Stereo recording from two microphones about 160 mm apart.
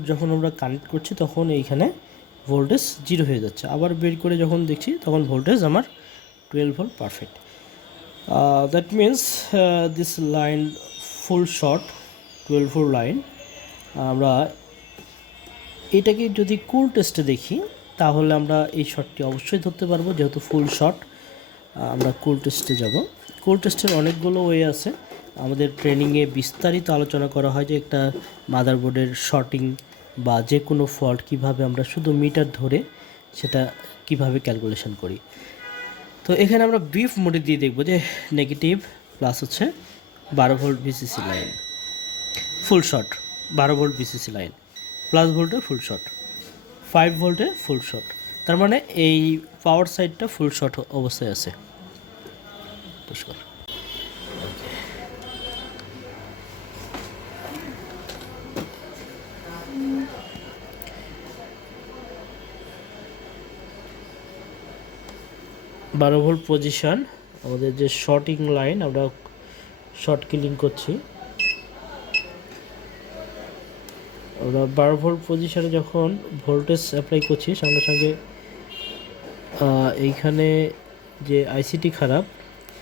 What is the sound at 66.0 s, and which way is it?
Speech, 90° left.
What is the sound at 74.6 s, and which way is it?
Speech, 65° left (ahead or behind).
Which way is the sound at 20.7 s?
65° left (ahead or behind).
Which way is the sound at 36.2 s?
85° left.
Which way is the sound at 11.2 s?
65° left (ahead or behind).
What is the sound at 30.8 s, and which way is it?
Speech, 65° left (ahead or behind).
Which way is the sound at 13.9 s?
55° left (ahead or behind).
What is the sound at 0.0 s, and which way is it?
Speech, 70° left (ahead or behind).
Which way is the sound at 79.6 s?
70° left (ahead or behind).